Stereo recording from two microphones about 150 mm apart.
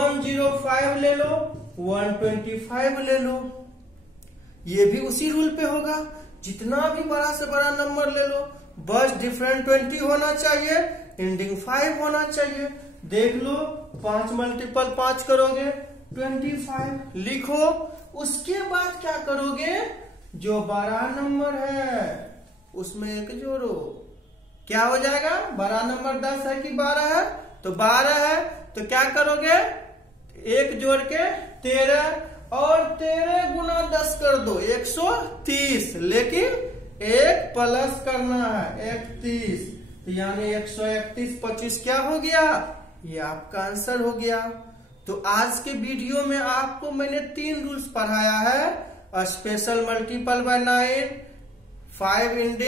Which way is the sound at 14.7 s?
15° left (ahead or behind).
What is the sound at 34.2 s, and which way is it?
Speech, 15° left (ahead or behind).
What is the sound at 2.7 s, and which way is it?
Speech, 15° left (ahead or behind).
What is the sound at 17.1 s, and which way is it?
Speech, 10° left (ahead or behind).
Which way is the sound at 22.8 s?
15° left (ahead or behind).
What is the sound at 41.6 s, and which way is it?
Speech, 20° left (ahead or behind).